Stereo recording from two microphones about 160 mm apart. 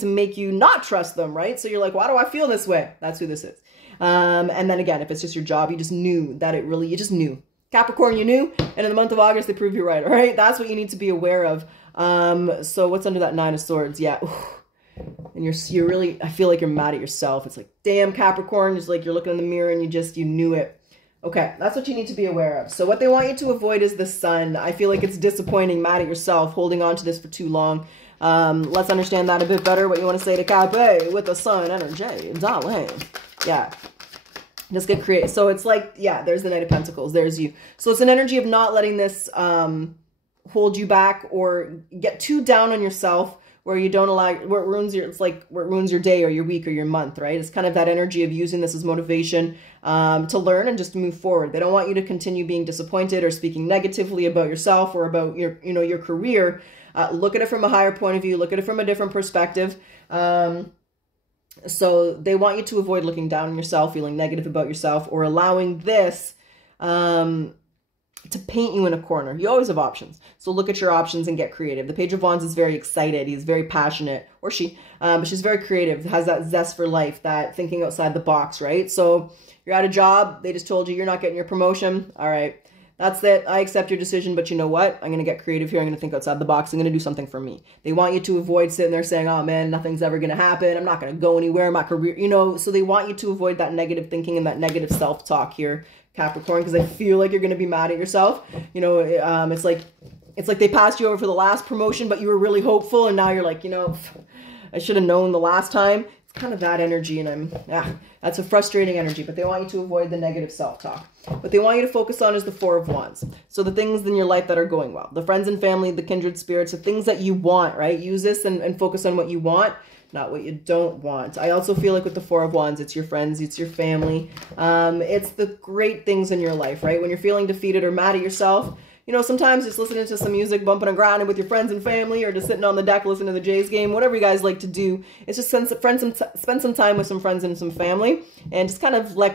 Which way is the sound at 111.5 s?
55° right (ahead or behind).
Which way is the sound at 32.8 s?
15° right (ahead or behind).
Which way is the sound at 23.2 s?
60° right (ahead or behind).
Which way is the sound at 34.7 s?
45° right (ahead or behind).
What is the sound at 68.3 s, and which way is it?
Speech, 40° right (ahead or behind).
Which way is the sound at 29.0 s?
35° right (ahead or behind).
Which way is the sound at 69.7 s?
40° right (ahead or behind).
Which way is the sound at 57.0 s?
60° right (ahead or behind).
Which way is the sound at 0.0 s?
45° right (ahead or behind).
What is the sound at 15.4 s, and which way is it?
Speech, 70° right (ahead or behind).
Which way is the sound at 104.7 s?
40° right (ahead or behind).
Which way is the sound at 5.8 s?
55° right (ahead or behind).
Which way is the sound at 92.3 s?
60° right (ahead or behind).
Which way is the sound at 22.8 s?
60° right (ahead or behind).